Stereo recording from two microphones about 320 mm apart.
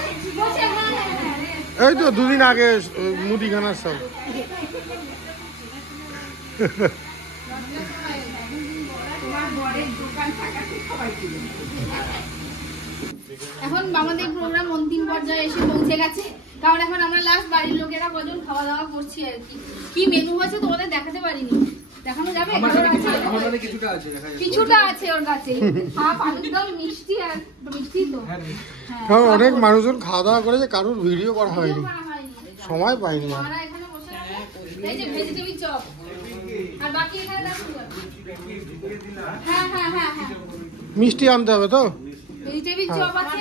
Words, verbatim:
এই তো দুদিন আগে মুদিখানার সব এখন আমাদের প্রোগ্রাম অন্তিম পর্যায়ে এসে পৌঁছে গেছে, কারণ এখন আমরা লাস্ট বাড়ির লোকেরা কজন খাওয়া দাওয়া করছি আর কি। কি মেনু হয়েছে তোমাদের দেখাতে পারিনি, দেখানো যাবে? কিছুটা আছে ওর কাছে, আলুর দম, মিষ্টি আর মিষ্টি তো হ্যাঁ। অনেক মানুষজন খাওয়া দাওয়া করেছে, কারোর ভিডিও করা হয়নি, সময় পাইনি। আমরা এখানে বসে এই যে ভেজিটেবল চপ আর বাকি এখানে দেখো। হ্যাঁ হ্যাঁ হ্যাঁ হ্যাঁ মিষ্টি আনতে হবে তো, ভেজিটেবল চপ আছে।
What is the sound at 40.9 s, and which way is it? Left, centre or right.
Speech, centre.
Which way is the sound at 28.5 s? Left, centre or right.
Centre.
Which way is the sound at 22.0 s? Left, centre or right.
Left.